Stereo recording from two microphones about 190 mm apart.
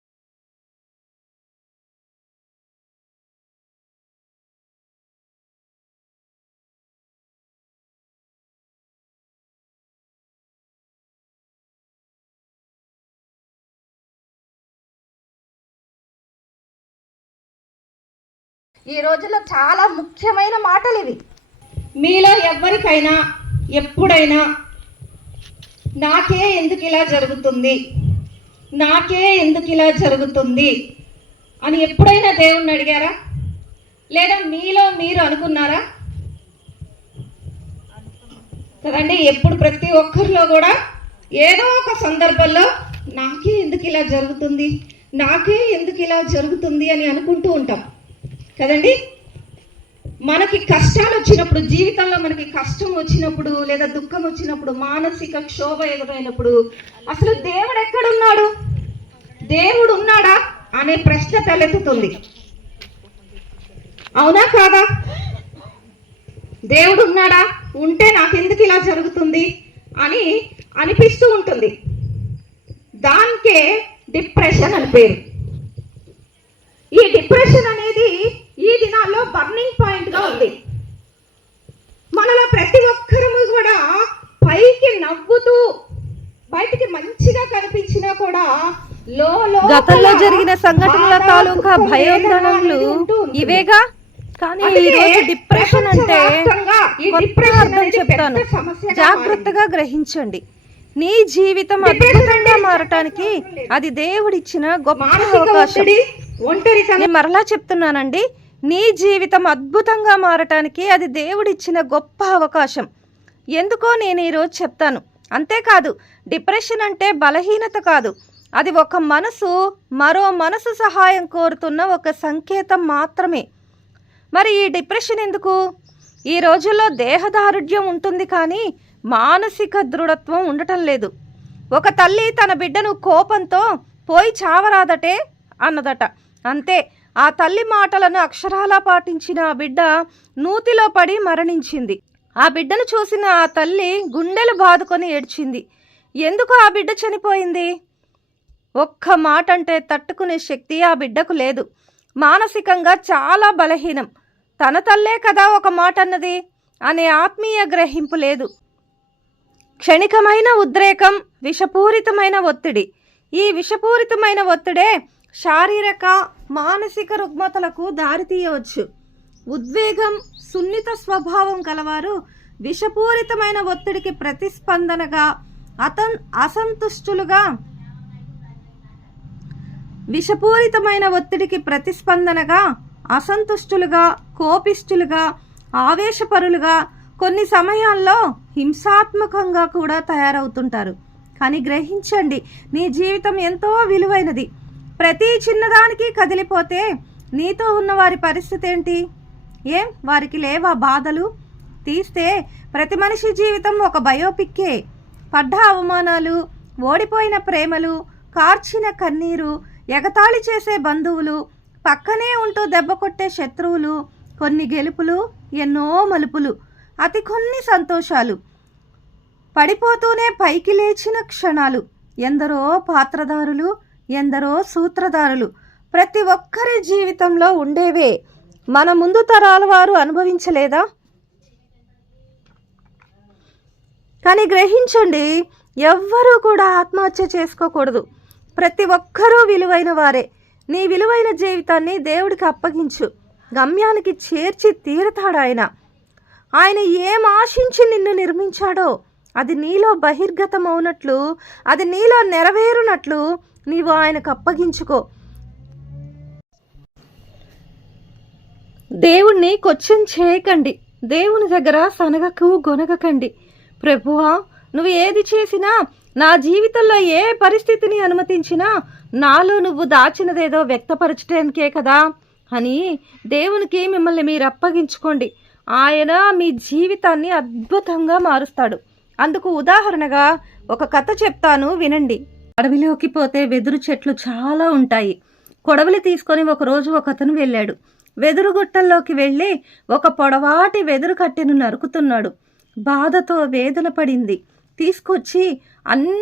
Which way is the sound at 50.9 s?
60° left (ahead or behind).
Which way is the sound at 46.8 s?
65° left (ahead or behind).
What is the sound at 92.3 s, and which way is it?
Speech, 10° left (ahead or behind).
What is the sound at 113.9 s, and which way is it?
A woman's voice, centre (ahead or behind).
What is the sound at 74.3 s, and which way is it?
A woman's voice, centre (ahead or behind).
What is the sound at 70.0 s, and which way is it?
Speech, 35° left (ahead or behind).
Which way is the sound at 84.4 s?
30° left (ahead or behind).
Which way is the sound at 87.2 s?
40° left (ahead or behind).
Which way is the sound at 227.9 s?
20° right (ahead or behind).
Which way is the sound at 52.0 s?
40° left (ahead or behind).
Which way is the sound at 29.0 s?
55° left (ahead or behind).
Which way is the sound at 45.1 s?
60° left (ahead or behind).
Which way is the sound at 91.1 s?
5° left (ahead or behind).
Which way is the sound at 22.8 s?
55° left (ahead or behind).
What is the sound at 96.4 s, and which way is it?
A child's voice, 25° left (ahead or behind).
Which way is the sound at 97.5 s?
10° left (ahead or behind).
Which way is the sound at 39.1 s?
50° left (ahead or behind).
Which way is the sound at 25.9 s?
50° left (ahead or behind).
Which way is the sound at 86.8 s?
25° left (ahead or behind).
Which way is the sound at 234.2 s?
10° right (ahead or behind).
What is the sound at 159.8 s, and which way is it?
A woman's voice, 5° right (ahead or behind).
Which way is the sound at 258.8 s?
10° right (ahead or behind).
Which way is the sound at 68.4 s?
35° left (ahead or behind).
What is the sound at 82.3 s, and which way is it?
Speech, 35° left (ahead or behind).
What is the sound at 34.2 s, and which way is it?
A woman's voice, 50° left (ahead or behind).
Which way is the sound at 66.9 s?
35° left (ahead or behind).